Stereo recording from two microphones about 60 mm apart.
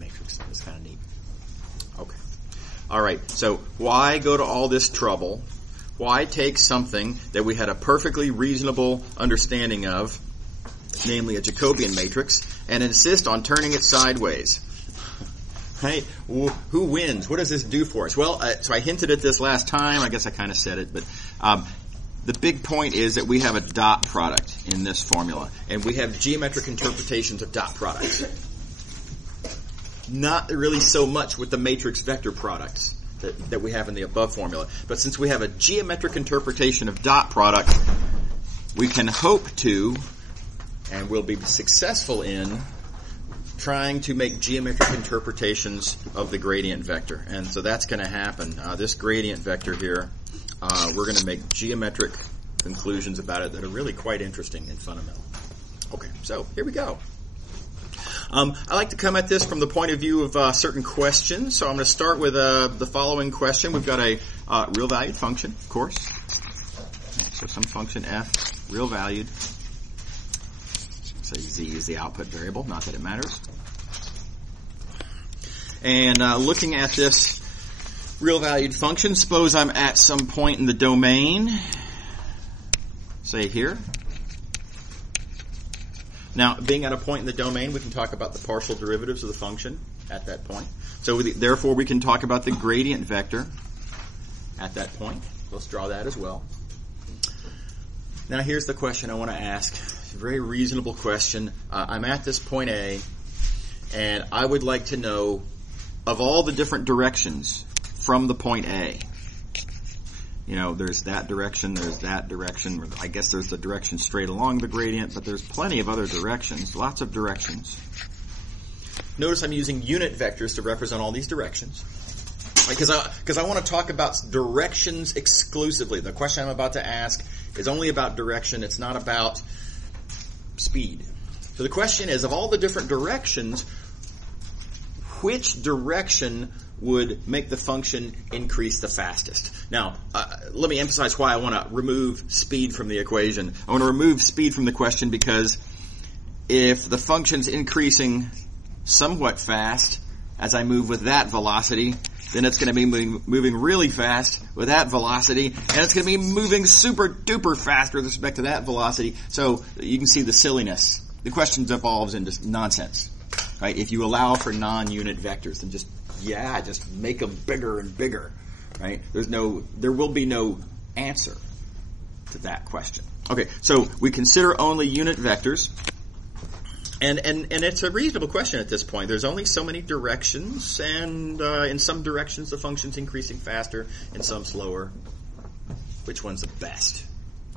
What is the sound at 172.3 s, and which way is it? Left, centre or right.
Speech, right.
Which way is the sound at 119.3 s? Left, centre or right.
Centre.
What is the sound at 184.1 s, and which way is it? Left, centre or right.
Speech, centre.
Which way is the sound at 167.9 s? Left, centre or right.
Right.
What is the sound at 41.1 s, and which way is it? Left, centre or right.
A man's voice, right.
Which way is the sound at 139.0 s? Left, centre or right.
Right.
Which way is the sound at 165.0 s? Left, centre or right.
Right.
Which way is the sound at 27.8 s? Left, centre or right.
Right.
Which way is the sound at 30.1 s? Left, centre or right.
Centre.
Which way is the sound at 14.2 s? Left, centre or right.
Centre.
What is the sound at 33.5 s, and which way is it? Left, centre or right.
A man's voice, centre.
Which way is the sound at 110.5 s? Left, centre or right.
Right.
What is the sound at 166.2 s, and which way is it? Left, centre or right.
Speech, centre.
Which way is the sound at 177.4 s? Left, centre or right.
Centre.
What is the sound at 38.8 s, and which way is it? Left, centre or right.
Speech, centre.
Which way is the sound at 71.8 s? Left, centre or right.
Right.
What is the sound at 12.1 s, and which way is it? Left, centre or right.
A man's voice, right.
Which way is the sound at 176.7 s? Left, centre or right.
Centre.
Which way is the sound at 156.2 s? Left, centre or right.
Centre.